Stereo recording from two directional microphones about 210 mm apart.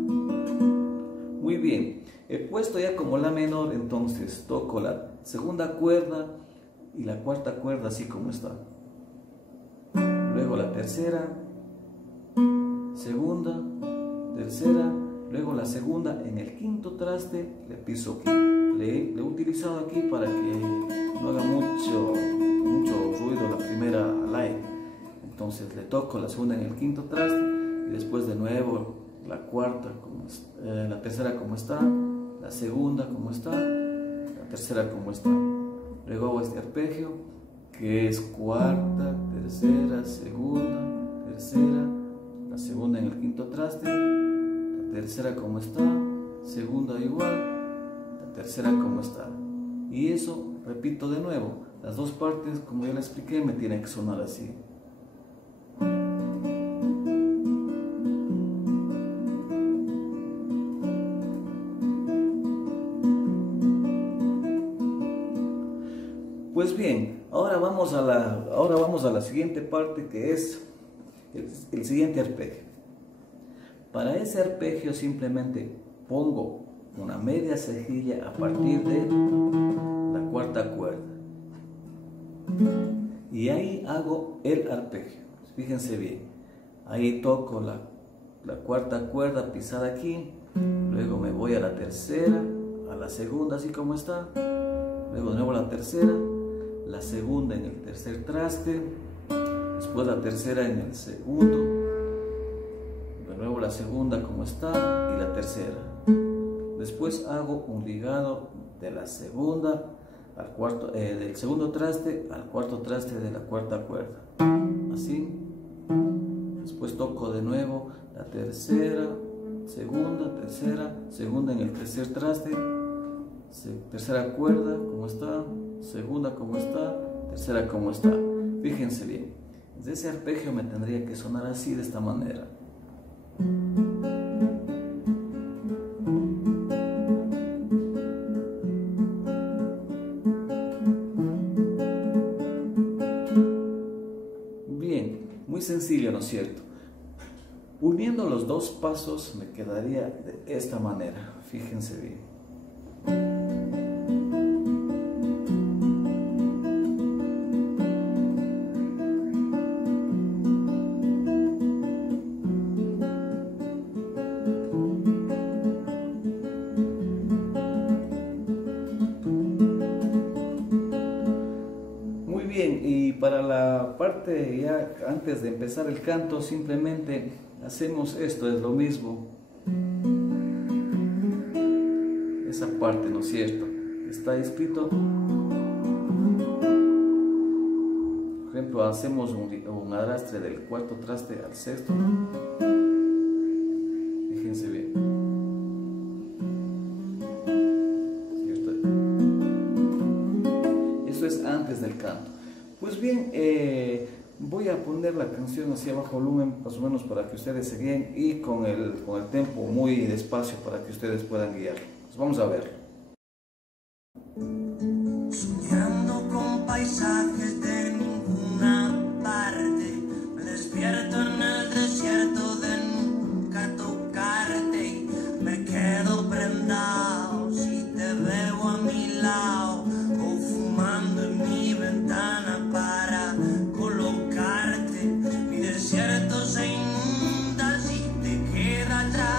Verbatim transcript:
Muy bien, he puesto ya como la menor, entonces toco la segunda cuerda y la cuarta cuerda así como está. Luego la tercera, segunda, tercera, luego la segunda. En el quinto traste le piso aquí. Le, le he utilizado aquí para que no haga mucho, mucho ruido la primera al aire. Entonces le toco la segunda en el quinto traste y después de nuevo la cuarta, como, eh, la tercera como está, la segunda como está, la tercera como está. Luego hago este arpegio que es cuarta, tercera, segunda, tercera, la segunda en el quinto traste, la tercera como está, segunda igual, la tercera como está. Y eso repito de nuevo. Las dos partes, como ya les expliqué, me tienen que sonar así. Pues bien, ahora vamos a la, ahora vamos a la siguiente parte, que es el, el siguiente arpegio. Para ese arpegio simplemente pongo una media cejilla a partir de la cuarta cuerda y ahí hago el arpegio. Fíjense bien, ahí toco la, la cuarta cuerda pisada aquí, luego me voy a la tercera, a la segunda así como está, luego de nuevo a la tercera, la segunda en el tercer traste, después la tercera en el segundo, de nuevo la segunda como está y la tercera. Después hago un ligado de la segunda al cuarto, eh, del segundo traste al cuarto traste de la cuarta cuerda, así. Después toco de nuevo la tercera, segunda, tercera, segunda en el tercer traste, tercera cuerda como está, segunda como está, tercera como está. Fíjense bien, ese arpegio me tendría que sonar así, de esta manera. Sencillo, ¿no es cierto? Uniendo los dos pasos me quedaría de esta manera. Fíjense bien. Y para la parte ya antes de empezar el canto simplemente hacemos esto, es lo mismo, esa parte, ¿no es cierto? Está escrito, por ejemplo, hacemos un, un arrastre del cuarto traste al sexto, fíjense bien. Eso es antes del canto. Pues bien, eh, voy a poner la canción hacia bajo volumen, más o menos para que ustedes se guíen, y con el, con el tempo muy despacio para que ustedes puedan guiar. Pues vamos a verlo. Soñando con paisajes de ninguna parte, me despierto en el desierto de nunca tocarte y me quedo prendado si te veo a mi lado o fumando en mi ventana para colocarte. Mi desierto se inunda si te queda atrás.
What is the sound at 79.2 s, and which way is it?
Music, 20° right (ahead or behind).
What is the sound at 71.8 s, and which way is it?
Speech, centre (ahead or behind).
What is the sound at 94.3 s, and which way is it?
Guitar, 20° right (ahead or behind).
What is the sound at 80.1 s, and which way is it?
Guitar, centre (ahead or behind).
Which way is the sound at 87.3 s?
Centre (ahead or behind).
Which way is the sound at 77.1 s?
Centre (ahead or behind).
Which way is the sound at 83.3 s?
Centre (ahead or behind).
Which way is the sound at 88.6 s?
5° left (ahead or behind).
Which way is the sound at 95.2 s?
Centre (ahead or behind).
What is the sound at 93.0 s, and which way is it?
Speech, centre (ahead or behind).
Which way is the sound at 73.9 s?
Centre (ahead or behind).